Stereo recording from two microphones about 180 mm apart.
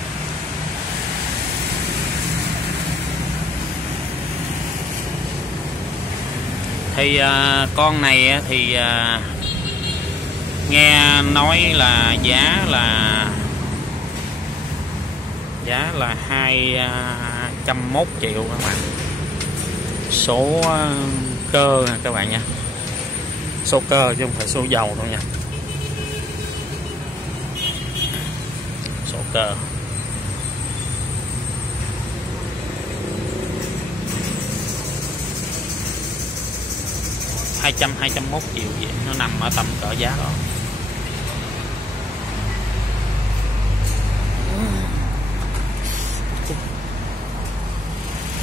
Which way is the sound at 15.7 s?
25° right (ahead or behind).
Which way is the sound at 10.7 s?
Centre (ahead or behind).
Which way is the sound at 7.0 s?
Centre (ahead or behind).